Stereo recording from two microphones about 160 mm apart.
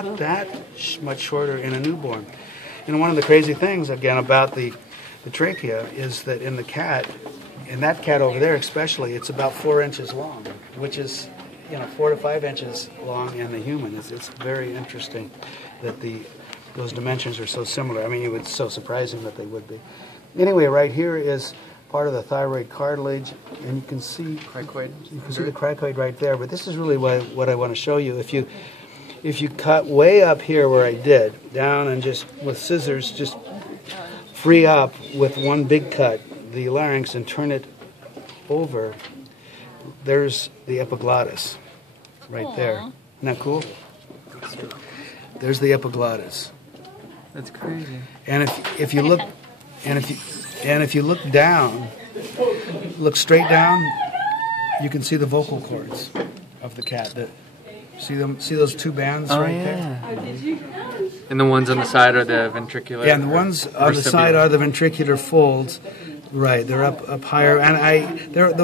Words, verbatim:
that much shorter in a newborn. And one of the crazy things, again, about the, the trachea is that in the cat, in that cat over there especially, it's about four inches long, which is, you know, four to five inches long in the human. It's, it's very interesting that the those dimensions are so similar. I mean, it was so surprising that they would be. Anyway, right here is part of the thyroid cartilage, and you can see cricoid. You can see the cricoid right there. But this is really what what I want to show you. If you if you cut way up here where I did, down and just with scissors, just free up with one big cut the larynx and turn it over, there's the epiglottis right Aww. There. Isn't that cool? There's the epiglottis. That's crazy. And if if you look, and if you and if you look down, look straight down, you can see the vocal cords of the cat. That see them? See those two bands oh, right yeah. there? And the ones on the side are the ventricular. Yeah, and the ones on the side are the ventricular folds. Right, they're up up higher, and I they're the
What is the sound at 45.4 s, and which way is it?
Speech, 65° left (ahead or behind).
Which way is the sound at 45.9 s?
65° left (ahead or behind).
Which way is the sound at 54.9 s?
70° left (ahead or behind).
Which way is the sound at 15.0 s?
40° left (ahead or behind).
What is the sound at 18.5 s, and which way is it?
Speech, 35° left (ahead or behind).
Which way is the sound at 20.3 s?
20° left (ahead or behind).